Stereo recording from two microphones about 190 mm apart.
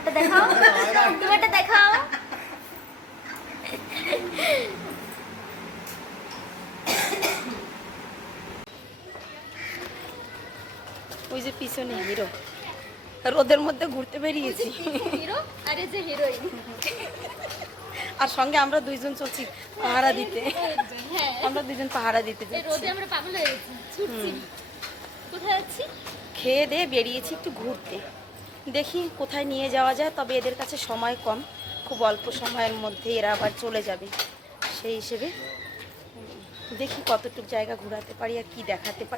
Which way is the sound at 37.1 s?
Centre (ahead or behind).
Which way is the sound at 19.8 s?
Centre (ahead or behind).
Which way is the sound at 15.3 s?
25° right (ahead or behind).